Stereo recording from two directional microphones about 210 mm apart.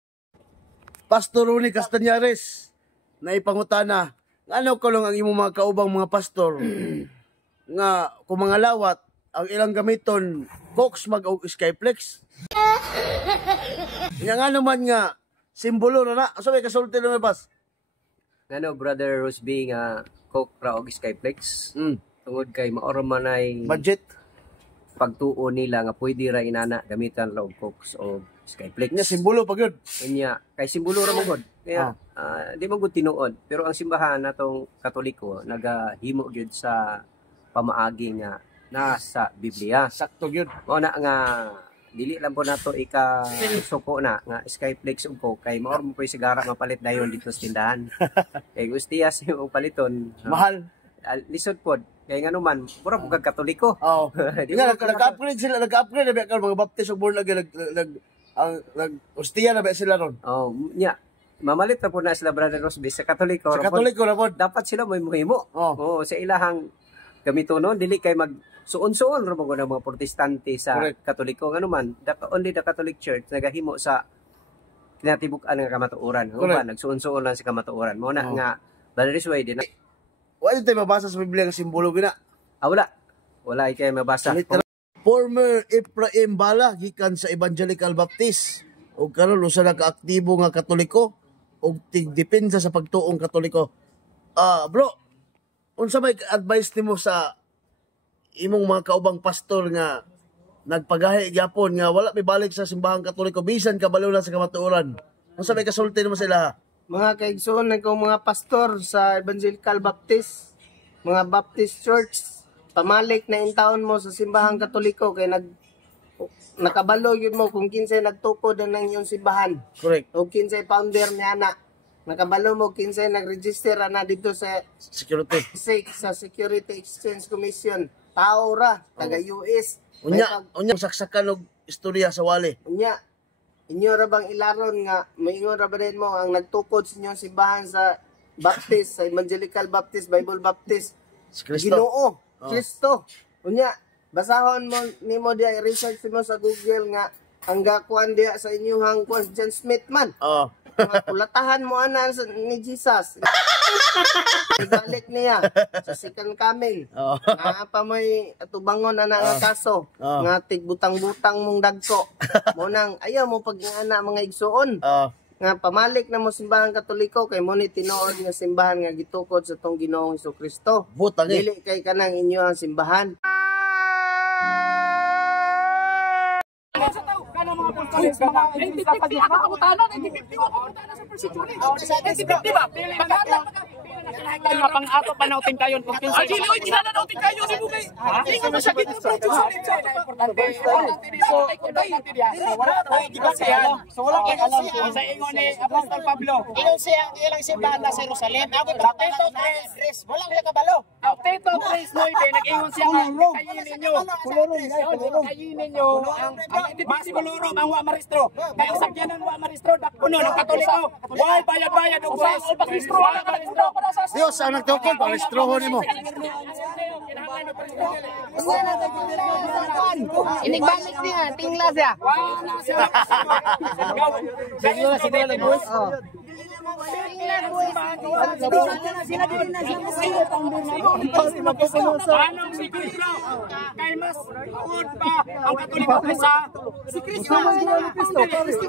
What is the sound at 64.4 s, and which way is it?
Speech, 15° left (ahead or behind).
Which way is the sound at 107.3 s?
10° left (ahead or behind).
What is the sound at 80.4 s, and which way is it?
A man's voice, 15° right (ahead or behind).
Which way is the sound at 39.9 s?
15° right (ahead or behind).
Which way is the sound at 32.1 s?
10° left (ahead or behind).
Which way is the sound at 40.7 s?
15° left (ahead or behind).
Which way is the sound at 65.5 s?
10° right (ahead or behind).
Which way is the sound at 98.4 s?
10° right (ahead or behind).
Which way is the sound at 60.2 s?
10° left (ahead or behind).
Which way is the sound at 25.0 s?
5° left (ahead or behind).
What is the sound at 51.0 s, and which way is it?
Speech, 10° left (ahead or behind).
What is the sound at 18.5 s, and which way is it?
Speech, 10° left (ahead or behind).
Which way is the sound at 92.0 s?
20° right (ahead or behind).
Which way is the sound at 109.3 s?
55° left (ahead or behind).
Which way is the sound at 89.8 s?
20° right (ahead or behind).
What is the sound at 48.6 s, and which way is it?
Speech, 10° left (ahead or behind).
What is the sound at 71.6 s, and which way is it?
Speech, 10° left (ahead or behind).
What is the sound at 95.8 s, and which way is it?
Speech, 10° right (ahead or behind).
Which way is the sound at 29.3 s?
10° right (ahead or behind).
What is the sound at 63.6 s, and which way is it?
A man's voice, 15° right (ahead or behind).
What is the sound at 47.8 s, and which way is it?
A man's voice, 10° right (ahead or behind).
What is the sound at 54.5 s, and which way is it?
A man's voice, 10° right (ahead or behind).